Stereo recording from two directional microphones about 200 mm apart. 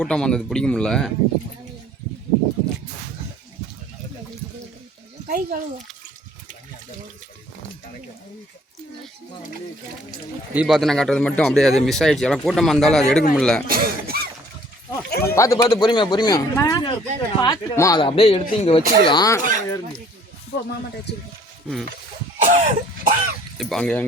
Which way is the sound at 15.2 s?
15° left (ahead or behind).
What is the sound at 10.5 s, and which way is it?
Speech, 5° right (ahead or behind).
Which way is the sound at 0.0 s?
5° left (ahead or behind).